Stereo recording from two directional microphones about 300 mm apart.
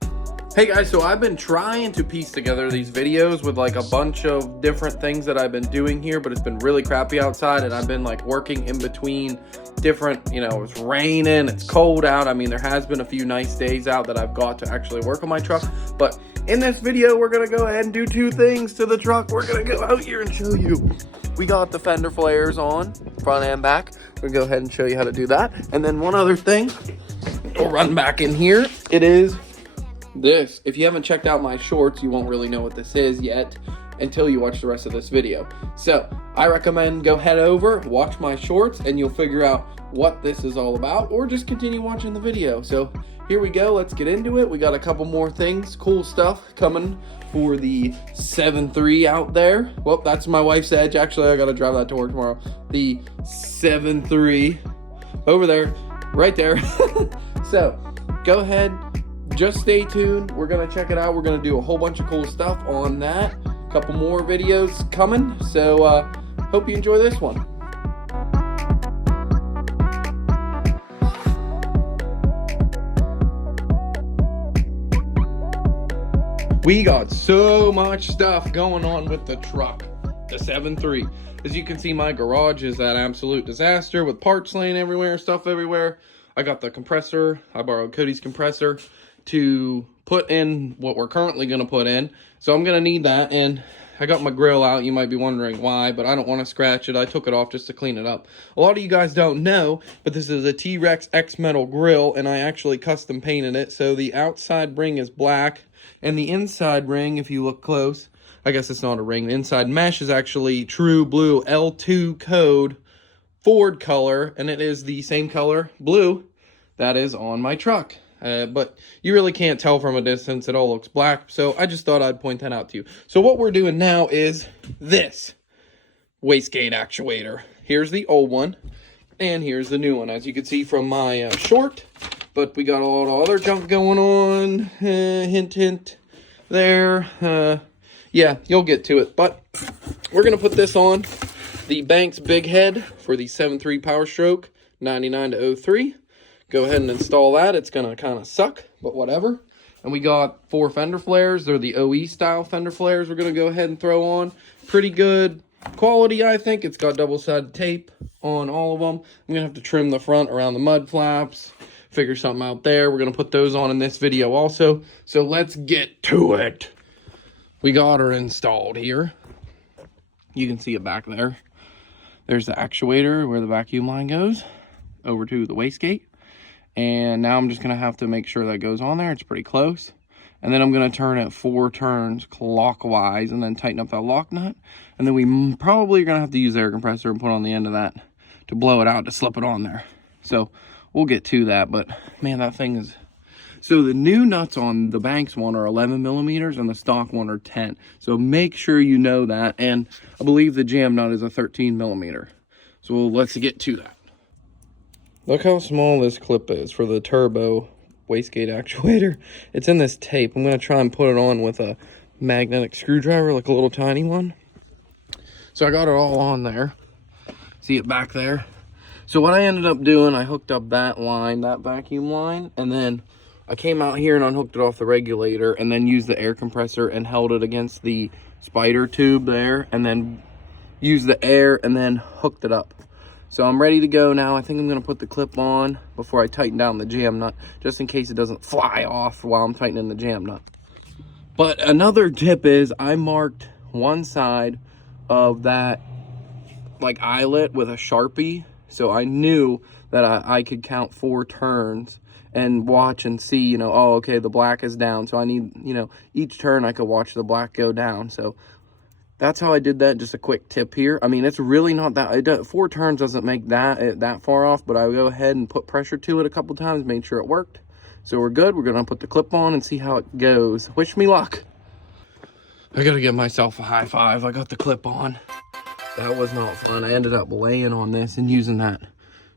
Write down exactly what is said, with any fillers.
Hey guys, so I've been trying to piece together these videos with like a bunch of different things that I've been doing here, but it's been really crappy outside, and I've been like working in between different, you know, it's raining, it's cold out. I mean, there has been a few nice days out that I've got to actually work on my truck, but in this video, we're gonna go ahead and do two things to the truck. We're gonna go out here and show you. We got the fender flares on, front and back. We're gonna go ahead and show you how to do that. And then one other thing, we'll run back in here. It is this. If you haven't checked out my shorts, you won't really know what this is yet until you watch the rest of this video. So I recommend go head over, watch my shorts, and you'll figure out what this is all about, or just continue watching the video. So here we go, let's get into it. We got a couple more things, cool stuff coming for the seven three out there. Well, that's my wife's Edge. Actually, I gotta drive that to work tomorrow. The seven three over there, right there. So go ahead, just stay tuned. We're gonna check it out. We're gonna do a whole bunch of cool stuff on that. A couple more videos coming. So uh, hope you enjoy this one. We got so much stuff going on with the truck, the seven three. As you can see, my garage is an absolute disaster with parts laying everywhere, stuff everywhere. I got the compressor. I borrowed Cody's compressor to put in what we're currently going to put in. So I'm going to need that. And I got my grill out. You might be wondering why, but I don't want to scratch it. I took it off just to clean it up. A lot of you guys don't know, but this is a T-Rex X-Metal grill, and I actually custom painted it. So the outside ring is black, and the inside ring, if you look close, I guess it's not a ring. The inside mesh is actually true blue L two code Ford color, and it is the same color blue that is on my truck. Uh, but you really can't tell from a distance. It all looks black, so I just thought I'd point that out to you. So what we're doing now is this wastegate actuator. Here's the old one, and here's the new one, as you can see from my uh, short. But we got a lot of other junk going on. Uh, hint, hint there. Uh, yeah, you'll get to it. But we're going to put this on the Banks Big Head for the seven three Power Stroke ninety-nine to oh three. Go ahead and install that. It's going to kind of suck, but whatever. And we got four fender flares. They're the O E style fender flares we're going to go ahead and throw on. Pretty good quality, I think. It's got double-sided tape on all of them. I'm going to have to trim the front around the mud flaps. Figure something out there. We're going to put those on in this video also. So let's get to it. We got her installed here. You can see it back there. There's the actuator where the vacuum line goes over to the wastegate. And now I'm just going to have to make sure that goes on there. It's pretty close. And then I'm going to turn it four turns clockwise and then tighten up that lock nut. And then we probably are going to have to use the air compressor and put on the end of that to blow it out to slip it on there. So we'll get to that, but man, that thing is... So the new nuts on the Banks one are eleven millimeters and the stock one are ten. So make sure you know that. And I believe the jam nut is a thirteen millimeter. So let's get to that. Look how small this clip is for the turbo wastegate actuator. It's in this tape. I'm going to try and put it on with a magnetic screwdriver, like a little tiny one. So I got it all on there. See it back there? So what I ended up doing, I hooked up that line, that vacuum line, and then I came out here and unhooked it off the regulator and then used the air compressor and held it against the spider tube there and then used the air and then hooked it up. So I'm ready to go now. I think I'm going to put the clip on before I tighten down the jam nut, just in case it doesn't fly off while I'm tightening the jam nut. But another tip is I marked one side of that like eyelet with a Sharpie. So I knew that I, I could count four turns and watch and see, you know, oh, okay, the black is down. So I need, you know, each turn I could watch the black go down. So that's how I did that. Just a quick tip here. I mean, it's really not that, it does, four turns doesn't make that that far off, but I would go ahead and put pressure to it a couple times, made sure it worked. So we're good. We're going to put the clip on and see how it goes. Wish me luck. I got to give myself a high five. I got the clip on. That was not fun. I ended up laying on this and using that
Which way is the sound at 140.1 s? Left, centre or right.
Right.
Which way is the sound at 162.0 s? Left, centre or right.
Right.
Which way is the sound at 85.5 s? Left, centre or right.
Centre.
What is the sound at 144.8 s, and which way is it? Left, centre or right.
Speech, right.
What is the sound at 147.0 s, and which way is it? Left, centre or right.
A man's voice, right.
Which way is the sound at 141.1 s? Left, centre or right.
Centre.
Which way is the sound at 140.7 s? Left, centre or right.
Centre.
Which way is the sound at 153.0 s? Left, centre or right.
Right.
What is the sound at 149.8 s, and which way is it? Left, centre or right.
Speech, centre.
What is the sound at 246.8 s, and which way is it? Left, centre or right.
Speech, centre.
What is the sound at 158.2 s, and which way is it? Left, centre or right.
A man's voice, right.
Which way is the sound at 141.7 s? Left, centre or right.
Right.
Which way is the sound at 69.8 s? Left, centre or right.
Centre.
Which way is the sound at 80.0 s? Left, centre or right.
Centre.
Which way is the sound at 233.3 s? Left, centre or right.
Centre.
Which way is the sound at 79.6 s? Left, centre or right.
Right.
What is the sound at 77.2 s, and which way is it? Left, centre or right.
Speech, centre.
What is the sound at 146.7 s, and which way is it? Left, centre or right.
Speech, right.